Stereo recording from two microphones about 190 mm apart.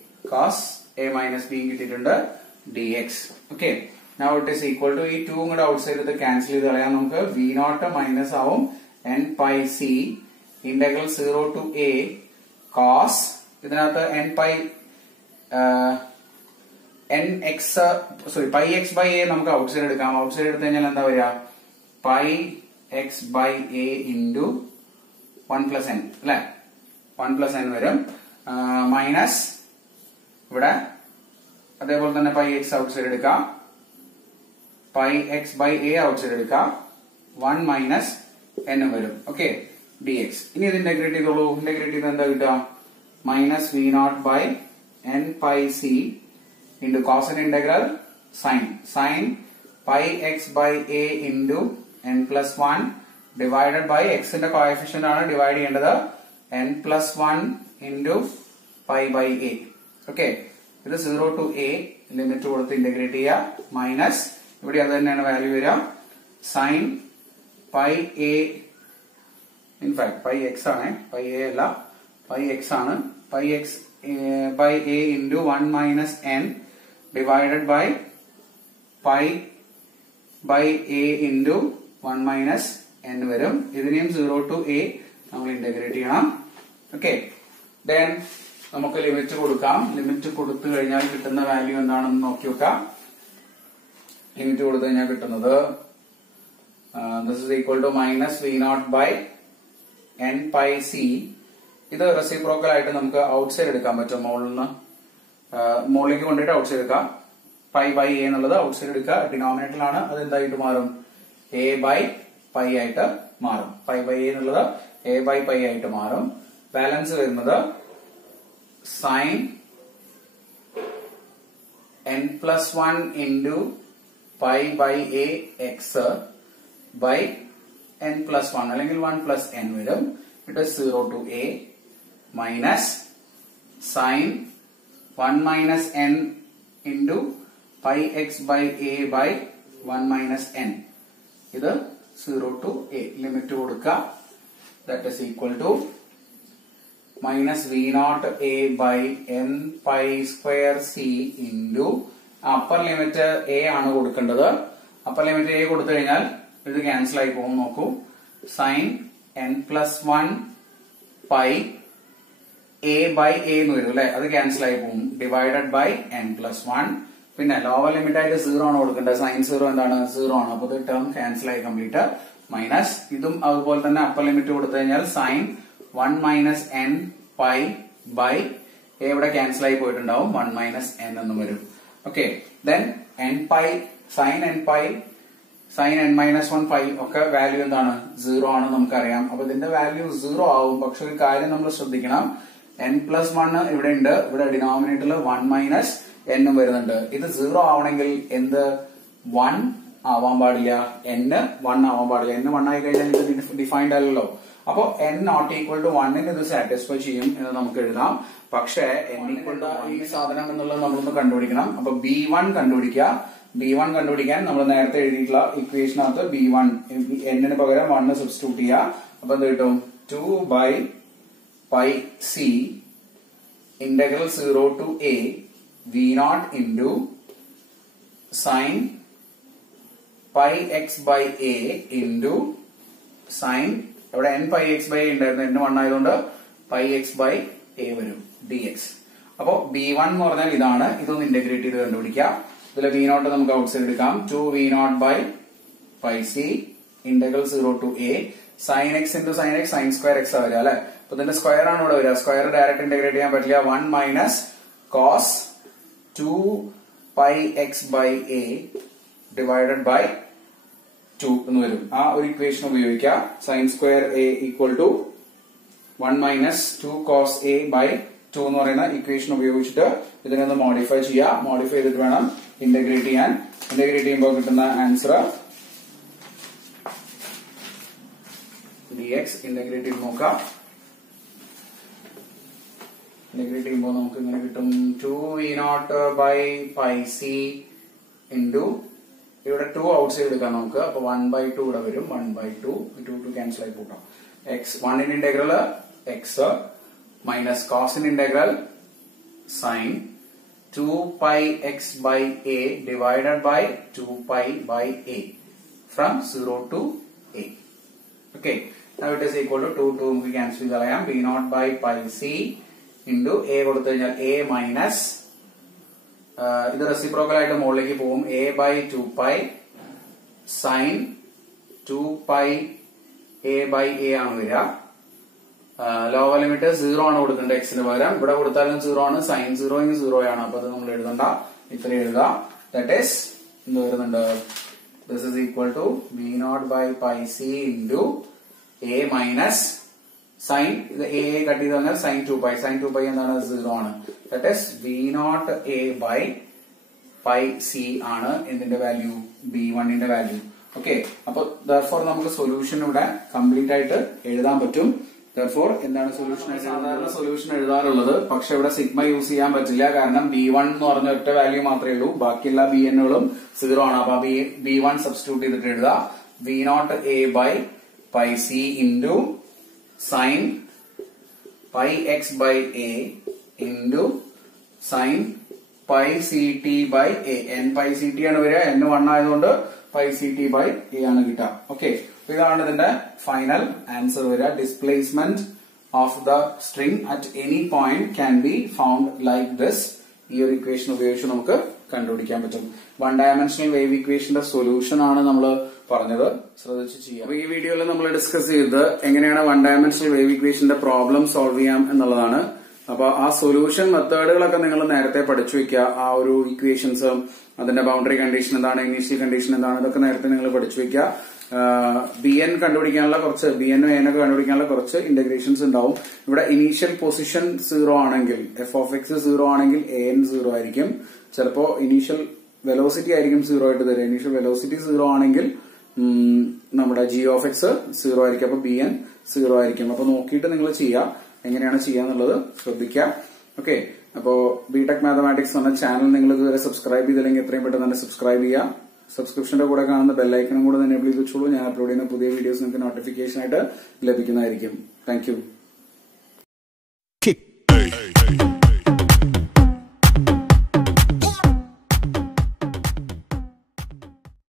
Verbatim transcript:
cos a minus b കിട്ടിയിട്ടുണ്ട് dx. Okay. Now it is equal to ഈ two കൂടെ outside ഇത് cancel ചെയ്ത് കളയാം നമുക്ക്. v naught minus ആവും n pi c integral zero to a cos ഇതിനകത്ത് n pi nx sorry pi x by a നമുക്ക് outside എടുക്കാം. outside എടുത്തു കഴിഞ്ഞാൽ എന്താ വരിക? pi x by a into one plus n അല്ലേ? one plus n വരും മൈനസ് ഇവിടെ അതേപോലെ തന്നെ pi x outside എടുക്കാം. pi x by a outside എടുക്കാം. one minus n വരും. Okay dx. ഇനി ഇത് ഇന്റഗ്രേറ്റ് ചെയ്തോളൂ. ഇന്റഗ്രേറ്റ് ചെയ്ത് എന്താ കിട്ടുക? minus v naught by n pi c into cosine integral sin sin pi x by a into n plus one divided by x ന്റെ coefficient ആണ് divide ചെയ്യേണ്ടത് n plus one into pi by a. Okay ഇത് zero to a limit കൊടുത്ത് integrate ചെയ്യുക. Minus ഇവിടെ അത് തന്നെയാണ് value വരിക. sin pi a in fact pi x ആണ്, pi a അല്ല, pi x ആണ്. pi x by a into one minus n divided by pi by a into one minus n വരും. ഇതിനെയും zero to a നമ്മൾ integrate ചെയ്യണം. Okay then നമുക്ക് limit കൊടുക്കാം. Limit കൊടുത്തു കഴിഞ്ഞാൽ കിട്ടുന്ന വാല്യൂ എന്താണെന്ന് നോക്കി നോക്കാം. ലിമിറ്റ് കൊടുത്തു കഴിഞ്ഞാൽ കിട്ടുന്നത് this is equal to minus V not by N pi C. ഇത് റെസിപ്രോക്കൽ ആയിട്ട് നമുക്ക് ഔട്ട്സൈഡ് എടുക്കാൻ പറ്റും. മുകളിൽ നിന്ന് മുകളിലേക്ക് കൊണ്ടിട്ട് ഔട്ട്സൈഡ് എടുക്കാം. പൈ ബൈ എ എന്നുള്ളത് ഔട്ട്സൈഡ് എടുക്കുക. ഡിനോമിനേറ്ററിലാണ് അത് എന്തായിട്ട് മാറും? എ ബൈ പൈ ആയിട്ട് മാറും. പൈ ബൈ എ എന്നുള്ളത് എ ബൈ പൈ ആയിട്ട് മാറും. ബാലൻസ് വരുന്നത് sine n plus one into pi by A X by N plus one അല്ലെങ്കിൽ വൺ പ്ലസ് എൻ വരും. It is zero to A minus sign one minus n into pi x by a by one minus n. ഇത് zero to a limit കൊടുക്കുക. that is equal to minus v naught a by n pi square c into upper limit a ആണ് കൊടുക്കേണ്ടത്. upper limit a കൊടുത്തു കഴിഞ്ഞാൽ ഇത് cancel ആയി പോകും. നോക്കൂ sin n plus one pi a by a എന്ന് വരും അല്ലെ? അത് ക്യാൻസൽ ആയി പോകും. Divided by N plus one. പിന്നെ ലോവർ ലിമിറ്റ് ആയിട്ട് സീറോ ആണ് കൊടുക്കേണ്ടത്. സൈൻ സീറോ എന്താണ്? സീറോ ആണ്. അപ്പൊ ഇത് ടേം ക്യാൻസൽ ആയി കംപ്ലീറ്റ്. മൈനസ് ഇതും അതുപോലെ തന്നെ അപ്പർ ലിമിറ്റ് കൊടുത്തു കഴിഞ്ഞാൽ sign one minus N pi by A ഇവിടെ ക്യാൻസൽ ആയി പോയിട്ടുണ്ടാവും. വൺ മൈനസ് എൻ എന്നും വരും. Okay then N pi sine n pi sine n minus one pi ഒക്കെ വാല്യൂ എന്താണ്? സീറോ ആണ് നമുക്കറിയാം. അപ്പൊ ഇതിന്റെ വാല്യൂ സീറോ ആവും. പക്ഷെ ഒരു കാര്യം നമ്മൾ ശ്രദ്ധിക്കണം. n പ്ലസ് വൺ ഇവിടെ ഉണ്ട്. ഇവിടെ ഡിനോമിനേറ്ററിൽ വൺ മൈനസ് എന്നും വരുന്നുണ്ട്. ഇത് സീറോ ആവണമെങ്കിൽ എന്ത് വൺ ആവാൻ പാടില്ല, n വൺ ആവാൻ പാടില്ല. n വൺ ആയി കഴിഞ്ഞാൽ ഇത് ഡിഫൈൻഡ് അല്ലല്ലോ. അപ്പോ n നോട്ട് ഈക്വൽ ടു വണ്ണിന് ഇത് സാറ്റിസ്ഫൈ ചെയ്യും എന്ന് നമുക്ക് എഴുതാം. പക്ഷേ n ഈക്വൽ ടു ഈ സാധനം എന്നുള്ളത് നമ്മളൊന്ന് കണ്ടുപിടിക്കണം. അപ്പൊ ബി വൺ കണ്ടുപിടിക്കുക. ബി വൺ കണ്ടുപിടിക്കാൻ നമ്മൾ നേരത്തെ എഴുതിയിട്ടുള്ള ഇക്വേഷനകത്ത് ബി വൺ എന്നിന് പകരം വണ്ണ് സബ്സ്റ്റിറ്റ്യൂട്ട് ചെയ്യുക. അപ്പൊ എന്ത് കിട്ടും? To by pi c integral zero to a v naught into sine pi x by a into sine ഇവിടെ n pi x by a ഉണ്ടായിരുന്നു, n one ആയതുകൊണ്ട് pi x by a വരും dx. അപ്പോ b one എന്ന് പറഞ്ഞാൽ ഇതാണ്. ഇതൊന്ന് integrate ചെയ്ത് കണ്ടുപിടിക്കാം. ഇതിലെ v naught നമുക്ക് ഔട്ട് സൈഡ് എടുക്കാം. two v naught by pi c integral zero to a sin x into sin x sin square x ആ വരിക അല്ലെ. അപ്പൊ ഇതിന്റെ സ്ക്വയർ ആണ് ഇവിടെ വരിക. സ്ക്വയർ ഡയറക്റ്റ് ഇന്റഗ്രേറ്റ് ചെയ്യാൻ പറ്റില്ല. one minus cos two pi x by a divided by two എന്ന് വരും. ആ ഒരു ഇക്വേഷൻ ഉപയോഗിക്കാം. sin square a equal to one minus two cos a by two എന്ന് പറയുന്ന ഇക്വേഷൻ ഉപയോഗിച്ചിട്ട് ഇതിനൊന്ന് മോഡിഫൈ ചെയ്യാം. മോഡിഫൈ ചെയ്തിട്ട് വേണം ഇന്റഗ്രേറ്റ് ചെയ്യാൻ. ഇന്റഗ്രേറ്റ് ചെയ്യുമ്പോൾ കിട്ടുന്ന ആൻസർ dx ഇന്റഗ്രേറ്റ് ചെയ്ത് നോക്കാം. ഇന്റഗ്രേറ്റ് ചെയ്യുമ്പോൾ നമുക്ക് ഇങ്ങനെ കിട്ടും two v naught by pi c into ഇവിടെ two ഔട്ട് സൈഡ് എടുക്കാം നമുക്ക്. അപ്പൊ one by two ഇവിടെ വരും. one by two two to cancel ആയി കൂട്ടാം. x one in integral x minus cos in integral sin two pi x by a divided by two pi by a from zero to a. Okay, now it is equal to two two നമുക്ക് cancel ചെയ്ത് കളയാം. b naught by pi c into a കൊടുത്തു കഴിഞ്ഞാൽ a minus ഇത് reciprocal ആയിട്ട് മുകളിലേക്ക് പോകും. a by two pi sin two pi a by a ആണ് വരിക. ലോവർ ലിമിറ്റ് സീറോ ആണ് കൊടുക്കേണ്ടത് എക്സിന് പകരം. ഇവിടെ കൊടുത്താലും സീറോ ആണ്. സൈൻ സീറോയും സീറോ ആണ്. അപ്പൊ അത് നമ്മൾ എഴുതണ്ട, ഇത്ര എഴുതാം. ദാറ്റ് ഈസ് എന്ത് വരുന്നുണ്ട്, this is equal to B not by pi C into A minus sign ഇത് എ കട്ട് ചെയ്ത് പറഞ്ഞാൽ sine two pi. Sine two pi എന്താണ്, സീറോ ആണ്. That is B not A by pi C ആണ് എന്തിന്റെ value, B വണ്ണിന്റെ value. Okay, അപ്പൊ therefore നമുക്ക് സൊല്യൂഷൻ ഇവിടെ കംപ്ലീറ്റ് ആയിട്ട് എഴുതാൻ പറ്റും. ദർഫോർ എന്താണ് സൊല്യൂഷൻ, സാധാരണ സൊല്യൂഷൻ എഴുതാറുള്ളത്. പക്ഷെ ഇവിടെ സിഗ്മ യൂസ് ചെയ്യാൻ പറ്റില്ല, കാരണം ബി വൺ എന്ന് പറഞ്ഞ ഒറ്റ വാല്യൂ മാത്രമേ ഉള്ളൂ. ബാക്കിയുള്ള ബി എന്നുകളും സീറോ ആണ്. അപ്പൊ ബി ബി വൺ സബ്സ്റ്റിറ്റ്യൂട്ട് ചെയ്തിട്ട് എഴുതാം. V not A by pi C into sine pi X by A into sine pi C T by A. N pi C T ആണ് വരിക. എൻ വൺ ആയതുകൊണ്ട് pi C T by A ആണ് കിട്ടുക. Okay, ഇതാണ് ഇതിന്റെ final answer വരിക. Displacement of the string at any point can be found like this. ഈ ഒരു ഇക്വേഷൻ ഉപയോഗിച്ച് നമുക്ക് കണ്ടുപിടിക്കാൻ പറ്റും. വൺ ഡയമെൻഷണൽ വേവ് ഇക്വേഷന്റെ സൊല്യൂഷൻ ആണ് നമ്മൾ പറഞ്ഞത്, ശ്രദ്ധിച്ച് ചെയ്യാം. അപ്പൊ ഈ വീഡിയോയിൽ നമ്മൾ ഡിസ്കസ് ചെയ്തത് എങ്ങനെയാണ് വൺ ഡയമെൻഷണൽ വേവ് ഇക്വേഷന്റെ പ്രോബ്ലം സോൾവ് ചെയ്യാം എന്നുള്ളതാണ്. അപ്പൊ ആ സൊല്യൂഷൻ മെത്തേഡുകളൊക്കെ നിങ്ങൾ നേരത്തെ പഠിച്ചു വെക്കുക. ആ ഒരു ഇക്വേഷൻസ്, അതിന്റെ ബൗണ്ടറി കണ്ടീഷൻ എന്താണ്, ഇനീഷ്യൽ കണ്ടീഷൻ എന്താണ്, ഇതൊക്കെ നേരത്തെ നിങ്ങൾ പഠിച്ചു വെക്കുക. ബി എൻ കണ്ടുപിടിക്കാനുള്ള കുറച്ച് ബി എൻ എനൊക്കെ കണ്ടുപിടിക്കാനുള്ള കുറച്ച് ഇന്റഗ്രേഷൻസ് ഉണ്ടാവും. ഇവിടെ ഇനീഷ്യൽ പൊസിഷൻ സീറോ ആണെങ്കിൽ, എഫ് ഓഫ് എക്സ് സീറോ ആണെങ്കിൽ എ എൻ സീറോ ആയിരിക്കും. ചിലപ്പോ ഇനീഷ്യൽ വെലോസിറ്റി ആയിരിക്കും സീറോ ആയിട്ട് തരിക. ഇനീഷ്യൽ വെലോസിറ്റി സീറോ ആണെങ്കിൽ നമ്മുടെ ജി ഓഫ് എക്സ് സീറോ ആയിരിക്കും. അപ്പൊ ബി എൻ സീറോ ആയിരിക്കും. അപ്പൊ നോക്കിയിട്ട് നിങ്ങൾ ചെയ്യാം, എങ്ങനെയാണ് ചെയ്യാന്നുള്ളത് ശ്രദ്ധിക്കാം. ഓക്കെ, അപ്പോ ബിടെക് മാത്തമാറ്റിക്സ് എന്ന ചാനൽ നിങ്ങൾ ഇതുവരെ സബ്സ്ക്രൈബ് ചെയ്തില്ലെങ്കിൽ എത്രയും പെട്ടെന്ന് തന്നെ സബ്സ്ക്രൈബ് ചെയ്യാം. സബ്സ്ക്രിപ്ഷന്റെ കൂടെ കാണുന്ന ബെല്ലൈക്കണും കൂടെ തന്നെ എനേബിൾ ചെയ്ത് വെച്ചോളൂ. ഞാൻ അപ്ലോഡ് ചെയ്യുന്ന പുതിയ വീഡിയോസ് നിങ്ങൾക്ക് നോട്ടിഫിക്കേഷൻ ആയിട്ട് ലഭിക്കുന്നതായിരിക്കും. Thank you.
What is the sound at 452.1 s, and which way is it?
Music, centre (ahead or behind).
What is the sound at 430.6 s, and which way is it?
A man's voice, 15° left (ahead or behind).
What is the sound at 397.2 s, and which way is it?
A man's voice, 10° left (ahead or behind).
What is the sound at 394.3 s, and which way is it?
A man's voice, 25° left (ahead or behind).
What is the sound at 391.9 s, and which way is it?
A man's voice, 20° left (ahead or behind).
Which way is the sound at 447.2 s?
Centre (ahead or behind).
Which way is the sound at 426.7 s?
15° left (ahead or behind).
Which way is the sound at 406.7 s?
15° left (ahead or behind).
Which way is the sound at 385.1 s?
20° left (ahead or behind).